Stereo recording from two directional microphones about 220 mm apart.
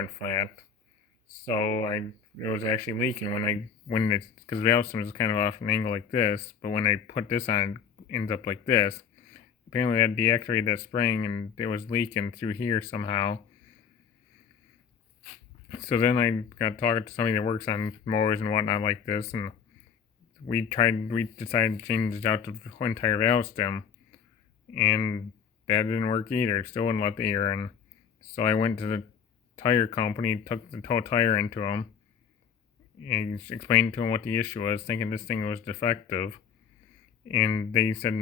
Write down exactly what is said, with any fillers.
flat, so I it was actually leaking when I when it's because the valve stem is kind of off an angle like this, but when I put this on, it ends up like this. Apparently, I had deactivated that spring and it was leaking through here somehow. So then I got talking to somebody that works on mowers and whatnot like this, and we tried. We decided to change it out to the entire valve stem, and that didn't work either. It still wouldn't let the air in. So I went to the tire company, took the tow tire into them, and explained to them what the issue was, thinking this thing was defective. And they said,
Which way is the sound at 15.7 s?
15° left (ahead or behind).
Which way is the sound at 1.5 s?
10° left (ahead or behind).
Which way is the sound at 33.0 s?
15° left (ahead or behind).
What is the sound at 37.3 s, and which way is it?
Speech, 15° left (ahead or behind).